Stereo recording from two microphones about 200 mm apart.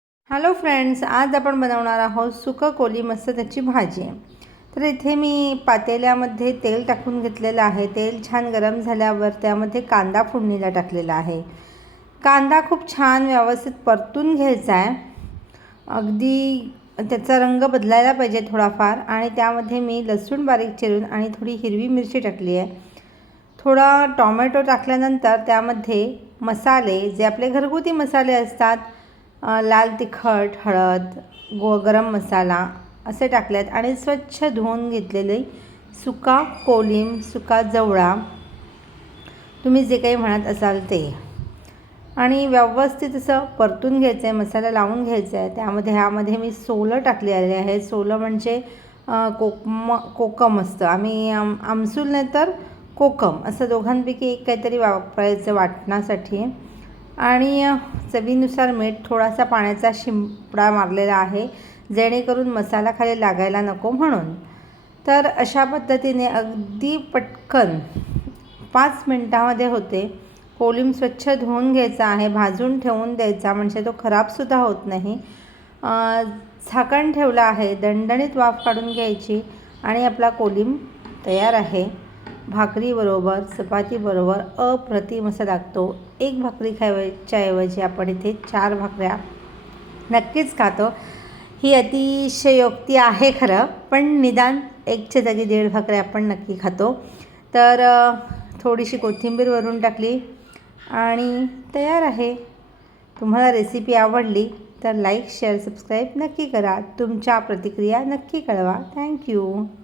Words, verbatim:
Hello friends, आज आपण बनवणार आहोत सुकं कोली मसाल्याची भाजी। तर इथे मी पातेल्यामध्ये तेल टाकून घेतलेलं आहे। तेल छान गरम झाल्यावर त्यामध्ये कांदा फोडणीला टाकलेला आहे। कांदा खूप छान व्यवस्थित परतून घ्यायचा आहे, अगदी त्याचा रंग बदलायला पाहिजे थोडाफार। आणि त्यामध्ये मी लसूण बारीक चिरून आणि थोडी हिरवी मिरची टाकली आहे। थोडा टोमॅटो टाकल्यानंतर त्यामध्ये मसाले, जे आपले घरगुती मसाले असतात, लाल तिखट, हळद, गो गरम मसाला असे टाकलेत आणि स्वच्छ धुवून घेतलेले सुका कोलिम, सुका जवळा, तुम्ही जे काही म्हणत असाल ते, आणि व्यवस्थित असं परतून घ्यायचं आहे, मसाला लावून घ्यायचा आहे। त्यामध्ये ह्यामध्ये मी सोलं टाकलेले आहे। सोलं म्हणजे कोकम कोकम असतं, आम्ही आमसूल नाही तर कोकम असं दोघांपैकी एक काहीतरी वापरायचं वाटण्यासाठी। आणि चवीनुसार मीठ, थोडासा पाण्याचा शिंपडा मारलेला आहे जेणेकरून मसाला खाली लागायला नको म्हणून। तर अशा पद्धतीने अगदी पटकन पाच मिनटामध्ये होते। कोलिम स्वच्छ धुवून घ्यायचा आहे, भाजून ठेवून द्यायचा म्हणजे तो खराबसुद्धा होत नाही। झाकण ठेवलं आहे, दणदणीत वाफ काढून घ्यायची आणि आपला कोलिम तयार आहे। भाकरीबरोबर, चपातीबरोबर अप्रतिम असा लागतो। एक भाकरी खायच्या ऐवजी आपण इथे चार भाकऱ्या नक्कीच खातो। ही अतिशयोक्ती आहे खरं, पण निदान एकच्या जागी दीड भाकरी आपण नक्की खातो। तर थोडीशी कोथिंबीर वरून टाकली आणि तयार आहे। तुम्हाला रेसिपी आवडली तर लाईक, शेअर, सबस्क्राईब नक्की करा। तुमच्या प्रतिक्रिया नक्की कळवा। थँक्यू।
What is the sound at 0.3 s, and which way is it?
A woman's voice, 15° right (ahead or behind).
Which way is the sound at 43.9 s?
15° right (ahead or behind).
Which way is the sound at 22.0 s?
15° right (ahead or behind).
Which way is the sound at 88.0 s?
10° right (ahead or behind).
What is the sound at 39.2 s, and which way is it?
A woman's voice, 15° right (ahead or behind).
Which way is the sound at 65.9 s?
15° right (ahead or behind).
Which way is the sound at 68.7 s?
15° right (ahead or behind).